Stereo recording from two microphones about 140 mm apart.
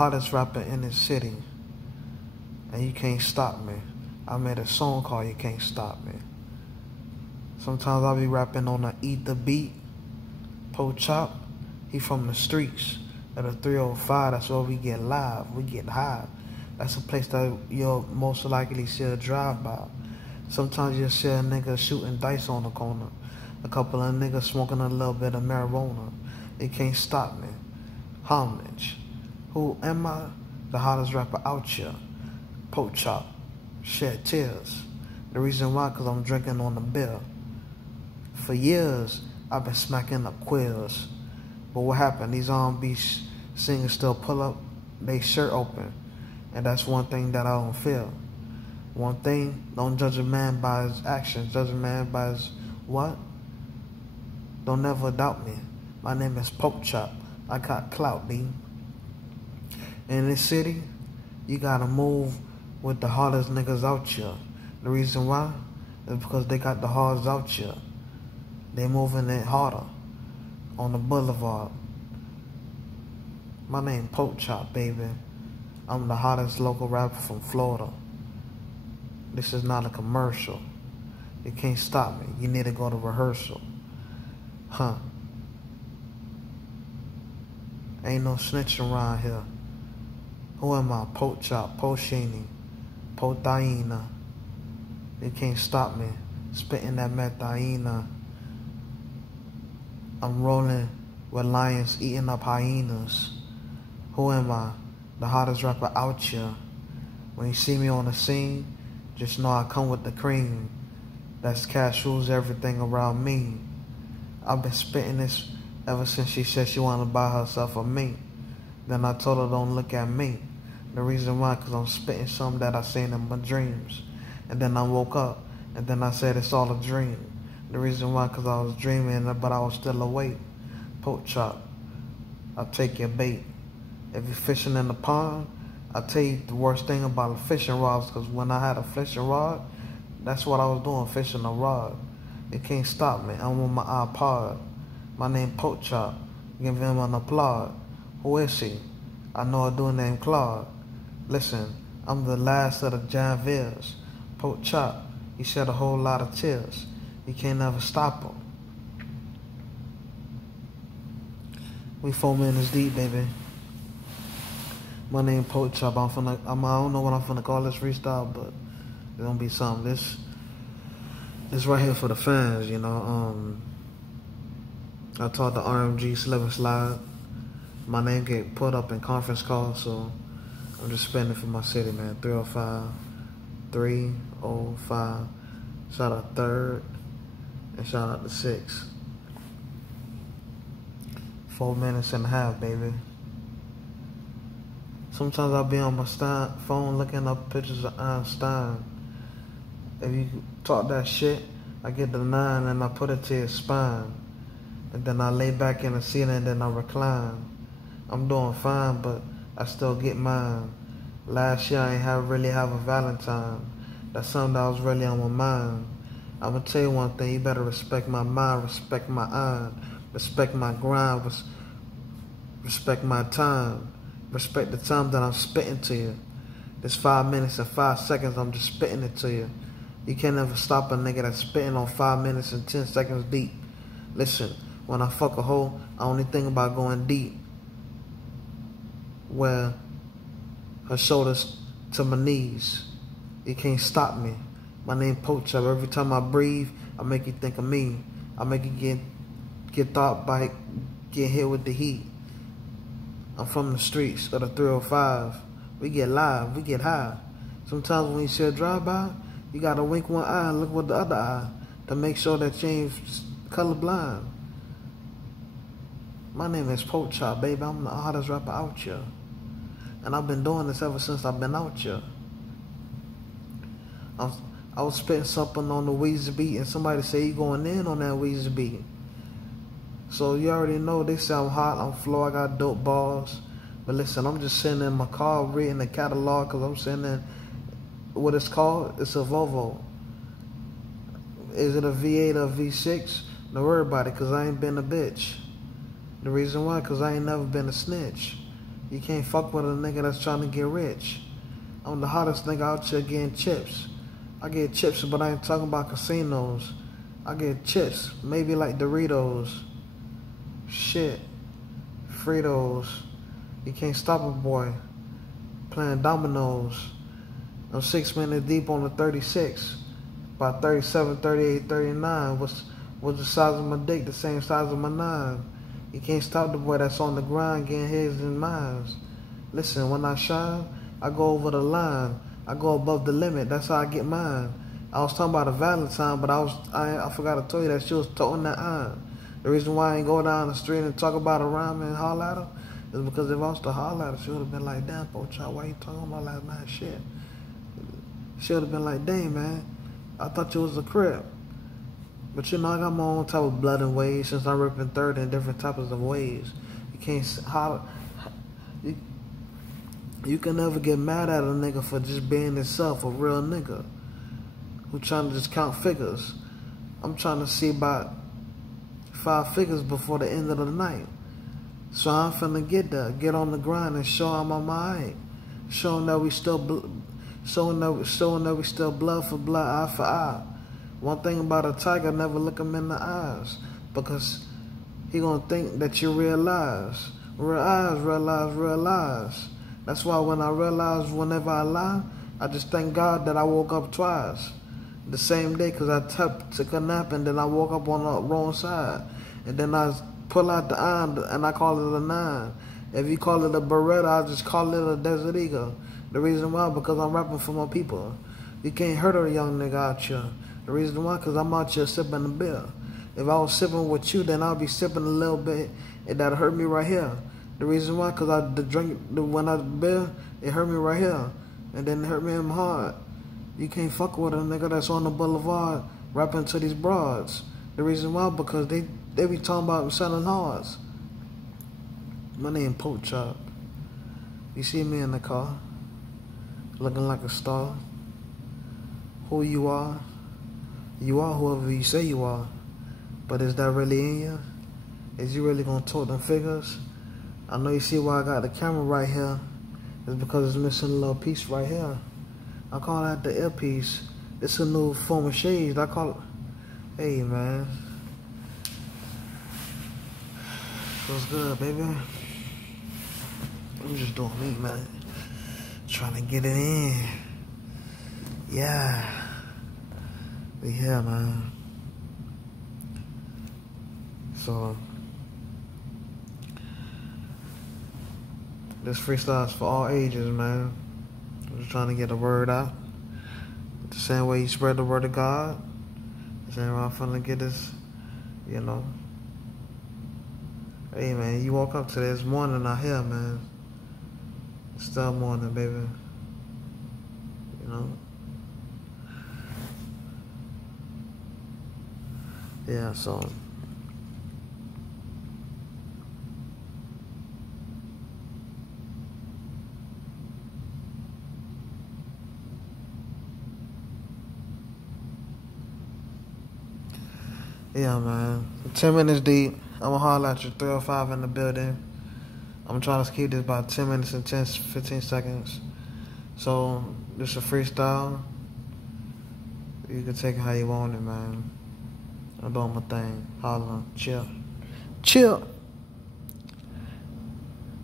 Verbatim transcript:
hottest rapper in the city, and you can't stop me. I made a song called You Can't Stop Me. Sometimes I'll be rapping on the Eat the Beat. Po Chop, he from the streets at a three oh five. That's where we get live. We get high. That's a place that you'll most likely see a drive-by. Sometimes you'll see a nigga shooting dice on the corner. A couple of niggas smoking a little bit of marijuana. It can't stop me. Homage. Who am I? The hottest rapper out here. Po Chop. Shed tears. The reason why, cause I'm drinking on the beer. For years, I've been smacking up quills. But what happened? These R and B singers still pull up they shirt open. And that's one thing that I don't feel. One thing, don't judge a man by his actions. Judge a man by his what? Don't never doubt me. My name is Po Chop. I got clout, B. In this city, you gotta move with the hardest niggas out here. The reason why is because they got the hardest out here. They moving it harder on the boulevard. My name Po Chop, baby. I'm the hottest local rapper from Florida. This is not a commercial. You can't stop me. You need to go to rehearsal. Huh. Ain't no snitching around here. Who am I? Po Chop, Po Sheeny, Po Taina. You can't stop me. Spitting that methina. I'm rolling with lions eating up hyenas. Who am I? The hottest rapper out here. When you see me on the scene, just know I come with the cream. That's cash rules everything around me. I've been spitting this ever since she said she wanted to buy herself a mink. Then I told her don't look at me. The reason why, cause I'm spitting something that I seen in my dreams. And then I woke up, and then I said it's all a dream. The reason why, cause I was dreaming, but I was still awake. Po Chop, I'll take your bait. If you're fishing in the pond, I'll tell you the worst thing about a fishing rod is cause when I had a fishing rod, that's what I was doing, fishing a rod. It can't stop me, I'm on my iPod. My name Po Chop, give him an applaud. Who is he? I know a dude named Claude. Listen, I'm the last of the Janviers. Po Chop, he shed a whole lot of tears. You can't never stop him. We four minutes deep, baby. My name Po Chop. I'm finna, I'm, I don't know what I'm finna call this freestyle, but it's gonna be something. This, this right here for the fans, you know. Um, I taught the R M G Slip and Slide. My name get put up in conference calls, so I'm just spending for my city, man. three oh five, three oh five. Shout out Third, and shout out to Six. Four minutes and a half, baby. Sometimes I'll be on my phone looking up pictures of Einstein. If you talk that shit, I get the nine and I put it to your spine. And then I lay back in the seat and then I recline. I'm doing fine, but I still get mine. Last year I ain't have really have a Valentine. That's something that was really on my mind. I'm gonna tell you one thing, you better respect my mind, respect my iron, respect my grind, res respect my time, respect the time that I'm spitting to you. This five minutes and five seconds, I'm just spitting it to you. You can't ever stop a nigga that's spitting on five minutes and ten seconds deep. Listen, when I fuck a hoe, I only think about going deep. Where her shoulders to my knees. You can't stop me. My name Po Chop. Every time I breathe, I make you think of me. I make you get get thought by get hit with the heat. I'm from the streets of the three oh five. We get live, we get high. Sometimes when you see a drive-by, you gotta wink one eye and look with the other eye to make sure that you ain't colorblind. My name is Po Chop, baby. I'm the hottest rapper out here. And I've been doing this ever since I've been out here. I was, I was spitting something on the Weezy beat, and somebody said he going in on that Weezy beat. So you already know they say I'm hot, I'm flow, I got dope balls. But listen, I'm just sitting in my car reading the catalog because I'm sitting in what it's called. It's a Volvo. Is it a V eight or a V six? Don't worry about it, because I ain't been a bitch. The reason why, because I ain't never been a snitch. You can't fuck with a nigga that's trying to get rich. I'm the hottest nigga out here getting chips. I get chips, but I ain't talking about casinos. I get chips, maybe like Doritos. Shit. Fritos. You can't stop a boy. Playing dominoes. I'm six minutes deep on the thirty-six. About thirty-seven, thirty-eight, thirty-nine. What's, what's the size of my dick? The same size of my nine. You can't stop the boy that's on the grind getting his and mines. Listen, when I shine, I go over the line. I go above the limit. That's how I get mine. I was talking about a Valentine, but I was I, I forgot to tell you that she was toting that iron. The reason why I ain't go down the street and talk about a rhyme and holler at her is because if I was to holler at her, she would have been like, damn, Pocha, why you talking about that man shit? She would have been like, dang, man, I thought you was a crib. But you know, I got my own type of blood and ways since I'm ripping third in different types of ways. You can't holler. You, you can never get mad at a nigga for just being himself, a real nigga who trying to just count figures. I'm trying to see about five figures before the end of the night. So I'm finna get there, get on the grind and show them I'm alright. Showing that we still, showing that, showing that we still blood for blood, eye for eye. One thing about a tiger, never look him in the eyes, because he gonna think that you realize. Real eyes, realize, realize. That's why when I realize whenever I lie, I just thank God that I woke up twice. The same day, because I took, took a nap and then I woke up on the wrong side. And then I pull out the iron and I call it a nine. If you call it a Beretta, I just call it a Desert Eagle. The reason why, because I'm rapping for my people. You can't hurt a young nigga out here. The reason why, because I'm out here sipping a beer. If I was sipping with you, then I'll be sipping a little bit, and that'll hurt me right here. The reason why, because I the drink the, when I beer, it hurt me right here, and then it hurt me in my heart. You can't fuck with a nigga that's on the boulevard rapping to these broads. The reason why, because they they be talking about selling hearts. My name Pocha. You see me in the car, looking like a star. Who you are? You are whoever you say you are, but is that really in you? Is you really gonna talk them figures? I know you see why I got the camera right here. It's because it's missing a little piece right here. I call that the earpiece. It's a new form of shades. I call it. Hey man, feels good, baby. I'm just doing me, man. Trying to get it in. Yeah. But yeah, man. So this freestyle is for all ages, man. I'm just trying to get the word out. The same way you spread the word of God, the same way I'm finna get this, you know. Hey, man, you woke up to this morning out here, man. It's still morning, baby. You know. Yeah, so yeah, man. Ten minutes deep. I'm gonna holler at you. three oh five in the building. I'm trying to keep this about ten minutes and ten, fifteen seconds. So this is a freestyle. You can take it how you want it, man. I'm doing my thing. Holla. Chill. Chill.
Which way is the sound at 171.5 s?
10° left (ahead or behind).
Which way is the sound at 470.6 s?
15° left (ahead or behind).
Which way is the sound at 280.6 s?
10° left (ahead or behind).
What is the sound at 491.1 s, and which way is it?
Speech, 10° left (ahead or behind).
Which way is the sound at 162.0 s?
10° left (ahead or behind).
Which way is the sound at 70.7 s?
15° left (ahead or behind).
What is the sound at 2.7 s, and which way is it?
Speech, 10° left (ahead or behind).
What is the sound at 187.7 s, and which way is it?
A man's voice, 10° left (ahead or behind).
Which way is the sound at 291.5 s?
15° left (ahead or behind).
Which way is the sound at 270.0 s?
15° left (ahead or behind).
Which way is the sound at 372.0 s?
10° left (ahead or behind).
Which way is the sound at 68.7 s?
15° left (ahead or behind).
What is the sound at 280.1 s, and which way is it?
A man's voice, 10° left (ahead or behind).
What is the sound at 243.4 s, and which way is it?
A man's voice, 15° left (ahead or behind).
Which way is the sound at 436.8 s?
15° left (ahead or behind).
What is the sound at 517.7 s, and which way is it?
Speech, 5° left (ahead or behind).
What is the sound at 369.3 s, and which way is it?
Music, 10° left (ahead or behind).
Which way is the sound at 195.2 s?
15° left (ahead or behind).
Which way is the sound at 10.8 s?
10° left (ahead or behind).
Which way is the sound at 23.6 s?
10° left (ahead or behind).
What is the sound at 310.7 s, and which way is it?
A man's voice, 15° left (ahead or behind).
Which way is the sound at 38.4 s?
15° left (ahead or behind).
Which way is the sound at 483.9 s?
5° left (ahead or behind).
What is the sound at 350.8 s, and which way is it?
Music, 10° left (ahead or behind).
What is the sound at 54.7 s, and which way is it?
A man's voice, 15° left (ahead or behind).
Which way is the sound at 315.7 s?
15° left (ahead or behind).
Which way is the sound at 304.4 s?
10° left (ahead or behind).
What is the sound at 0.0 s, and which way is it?
Speech, 10° left (ahead or behind).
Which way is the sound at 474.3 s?
10° left (ahead or behind).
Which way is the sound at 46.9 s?
15° left (ahead or behind).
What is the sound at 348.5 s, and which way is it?
A man's voice, 10° left (ahead or behind).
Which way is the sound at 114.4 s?
15° left (ahead or behind).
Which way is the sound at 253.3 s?
15° left (ahead or behind).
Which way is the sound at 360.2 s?
15° left (ahead or behind).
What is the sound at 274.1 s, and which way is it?
A man's voice, 10° left (ahead or behind).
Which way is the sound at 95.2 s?
15° left (ahead or behind).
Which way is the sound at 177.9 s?
10° left (ahead or behind).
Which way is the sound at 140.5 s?
10° left (ahead or behind).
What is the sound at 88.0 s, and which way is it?
Speech, 15° left (ahead or behind).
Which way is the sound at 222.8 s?
10° left (ahead or behind).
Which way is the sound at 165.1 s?
15° left (ahead or behind).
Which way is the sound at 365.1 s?
10° left (ahead or behind).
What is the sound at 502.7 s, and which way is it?
Mantra, 5° left (ahead or behind).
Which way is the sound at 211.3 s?
10° left (ahead or behind).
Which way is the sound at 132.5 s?
10° left (ahead or behind).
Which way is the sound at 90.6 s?
10° left (ahead or behind).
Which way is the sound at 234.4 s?
10° left (ahead or behind).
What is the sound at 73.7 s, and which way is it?
Speech, 15° left (ahead or behind).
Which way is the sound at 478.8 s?
10° left (ahead or behind).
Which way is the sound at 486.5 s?
5° left (ahead or behind).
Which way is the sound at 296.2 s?
15° left (ahead or behind).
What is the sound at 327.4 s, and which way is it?
Speech, 10° left (ahead or behind).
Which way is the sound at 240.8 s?
10° left (ahead or behind).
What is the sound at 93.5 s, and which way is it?
A man's voice, 15° left (ahead or behind).